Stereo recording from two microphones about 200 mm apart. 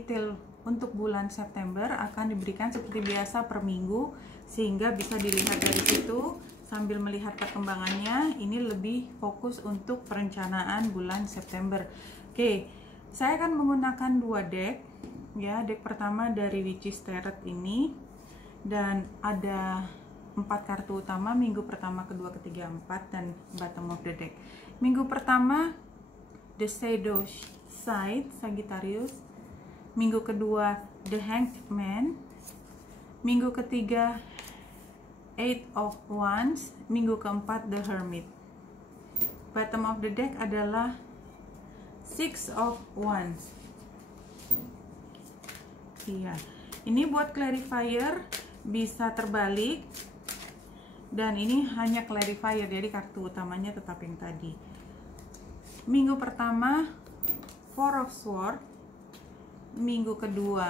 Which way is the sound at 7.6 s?
10° left (ahead or behind).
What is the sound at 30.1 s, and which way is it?
Speech, 10° left (ahead or behind).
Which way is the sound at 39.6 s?
10° left (ahead or behind).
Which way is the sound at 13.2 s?
10° left (ahead or behind).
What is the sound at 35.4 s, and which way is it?
Speech, 10° left (ahead or behind).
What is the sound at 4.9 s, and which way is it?
Speech, 50° right (ahead or behind).